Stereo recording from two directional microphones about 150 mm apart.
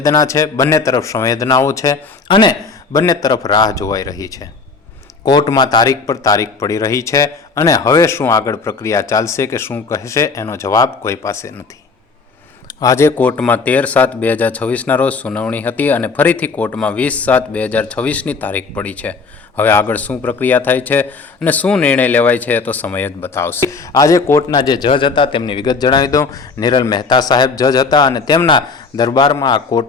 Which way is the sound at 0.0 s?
20° left (ahead or behind).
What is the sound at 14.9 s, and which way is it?
A man's voice, 10° left (ahead or behind).